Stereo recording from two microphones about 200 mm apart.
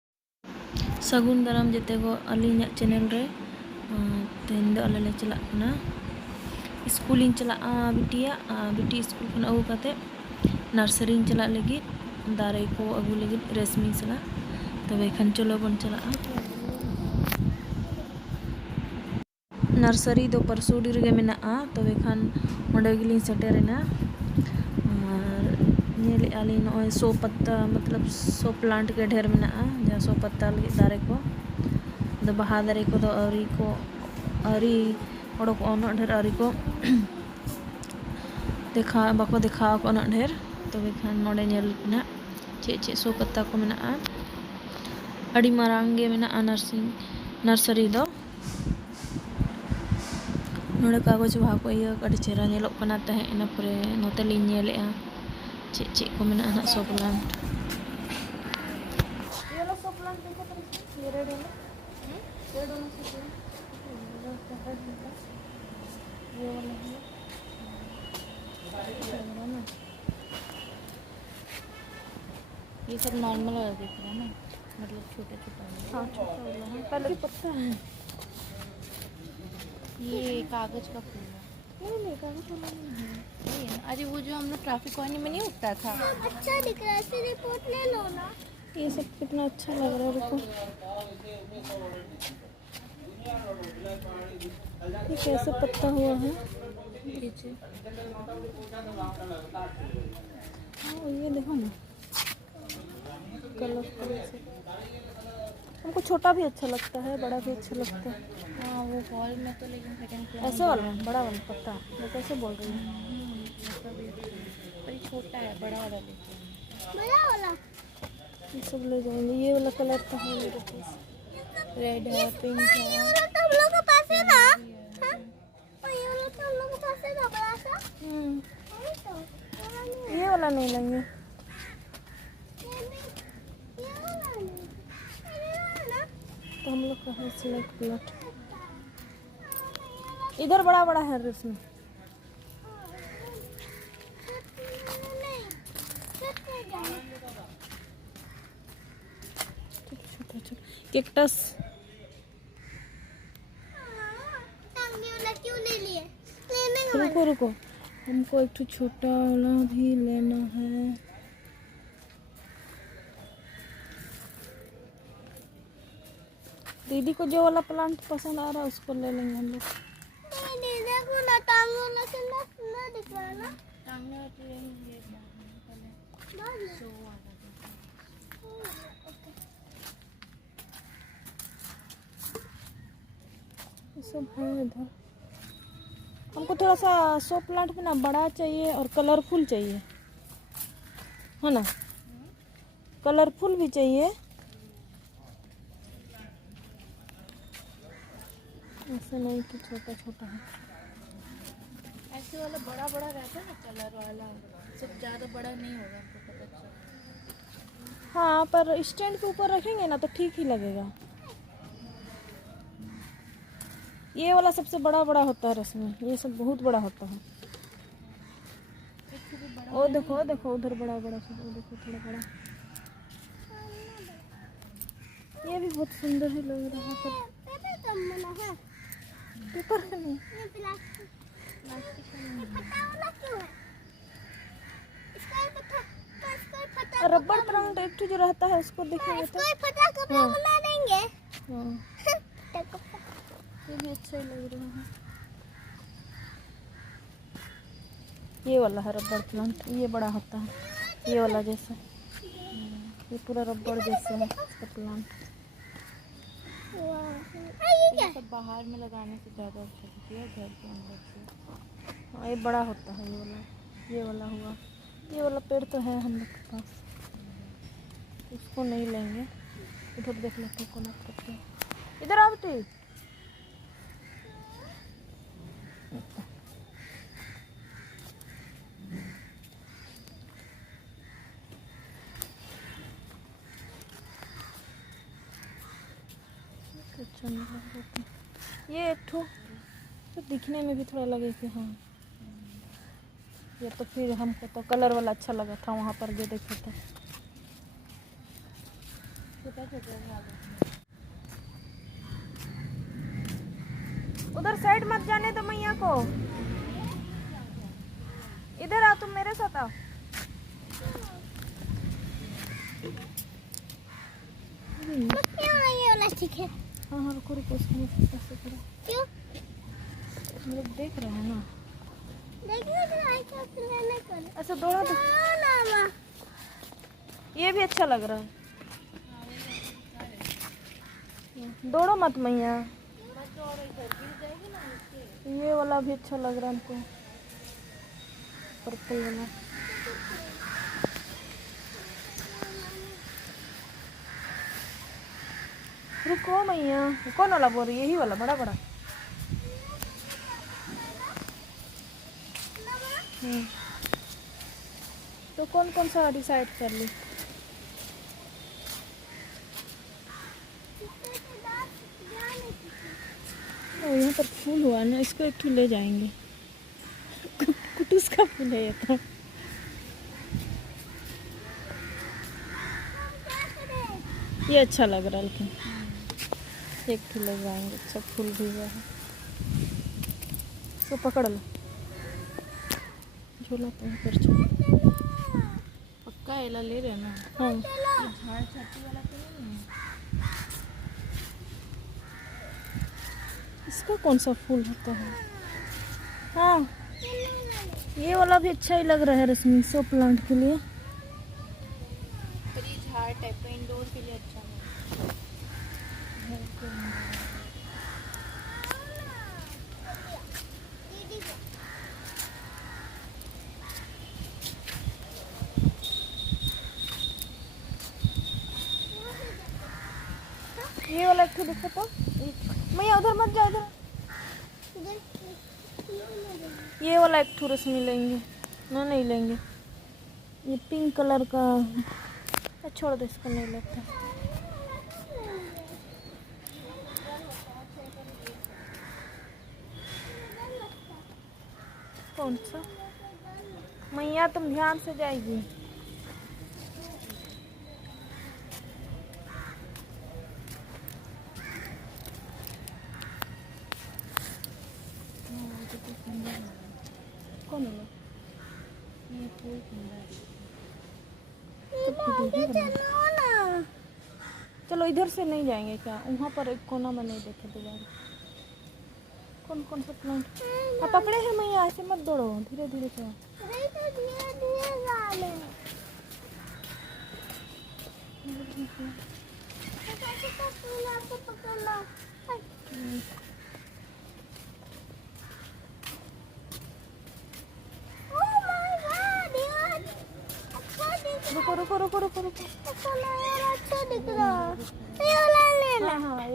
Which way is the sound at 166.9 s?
25° left (ahead or behind).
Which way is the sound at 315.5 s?
45° right (ahead or behind).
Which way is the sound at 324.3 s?
5° right (ahead or behind).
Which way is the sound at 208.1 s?
20° left (ahead or behind).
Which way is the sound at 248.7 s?
5° left (ahead or behind).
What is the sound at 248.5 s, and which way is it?
A child's voice, 25° left (ahead or behind).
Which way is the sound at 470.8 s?
20° right (ahead or behind).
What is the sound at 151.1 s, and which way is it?
A woman's voice, 30° left (ahead or behind).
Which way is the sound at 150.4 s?
25° left (ahead or behind).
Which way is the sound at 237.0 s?
30° left (ahead or behind).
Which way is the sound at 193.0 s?
25° left (ahead or behind).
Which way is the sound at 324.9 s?
55° right (ahead or behind).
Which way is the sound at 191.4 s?
25° left (ahead or behind).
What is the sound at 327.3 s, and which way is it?
Speech, 15° left (ahead or behind).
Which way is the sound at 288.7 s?
Centre (ahead or behind).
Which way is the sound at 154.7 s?
55° right (ahead or behind).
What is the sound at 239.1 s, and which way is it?
A child's voice, 5° right (ahead or behind).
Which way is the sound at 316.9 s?
15° left (ahead or behind).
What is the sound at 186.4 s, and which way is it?
Speech, 25° left (ahead or behind).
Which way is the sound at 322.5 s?
60° right (ahead or behind).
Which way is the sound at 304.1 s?
Centre (ahead or behind).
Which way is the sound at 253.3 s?
10° left (ahead or behind).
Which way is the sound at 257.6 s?
55° right (ahead or behind).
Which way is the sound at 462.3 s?
40° right (ahead or behind).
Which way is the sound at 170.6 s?
35° left (ahead or behind).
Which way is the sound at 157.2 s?
30° left (ahead or behind).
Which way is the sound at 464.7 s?
10° right (ahead or behind).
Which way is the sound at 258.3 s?
40° right (ahead or behind).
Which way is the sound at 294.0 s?
20° right (ahead or behind).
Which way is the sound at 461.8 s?
15° right (ahead or behind).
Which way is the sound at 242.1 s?
40° left (ahead or behind).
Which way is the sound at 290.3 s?
20° right (ahead or behind).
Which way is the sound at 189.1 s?
30° left (ahead or behind).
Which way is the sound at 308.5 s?
10° left (ahead or behind).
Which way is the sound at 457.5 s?
15° right (ahead or behind).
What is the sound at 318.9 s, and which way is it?
Vehicle, 30° right (ahead or behind).